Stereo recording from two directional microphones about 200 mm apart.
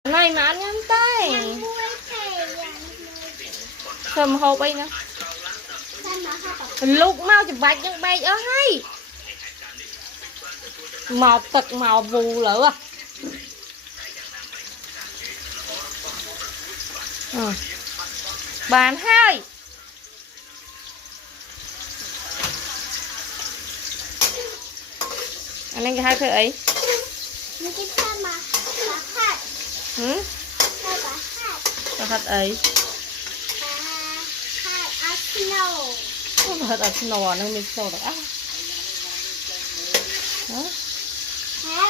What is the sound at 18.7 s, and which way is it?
Speech, centre (ahead or behind).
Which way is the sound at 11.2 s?
20° right (ahead or behind).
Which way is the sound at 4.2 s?
10° right (ahead or behind).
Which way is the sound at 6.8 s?
10° right (ahead or behind).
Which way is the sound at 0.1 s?
15° right (ahead or behind).